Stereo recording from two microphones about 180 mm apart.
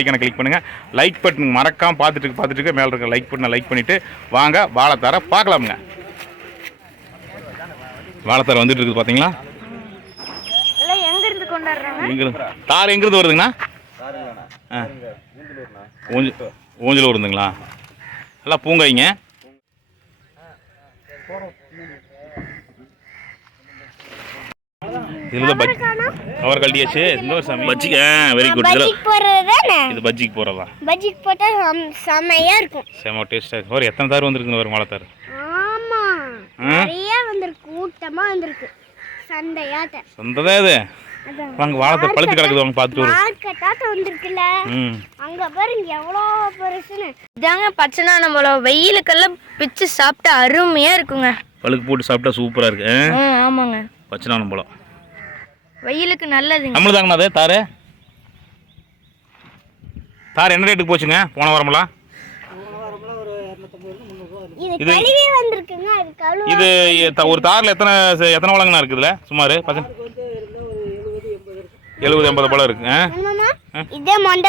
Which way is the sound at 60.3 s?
Centre (ahead or behind).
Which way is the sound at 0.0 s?
Centre (ahead or behind).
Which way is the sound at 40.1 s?
5° right (ahead or behind).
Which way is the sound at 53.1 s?
50° left (ahead or behind).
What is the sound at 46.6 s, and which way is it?
Speech, 45° left (ahead or behind).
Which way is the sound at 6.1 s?
70° left (ahead or behind).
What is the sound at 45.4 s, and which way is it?
Speech, 35° left (ahead or behind).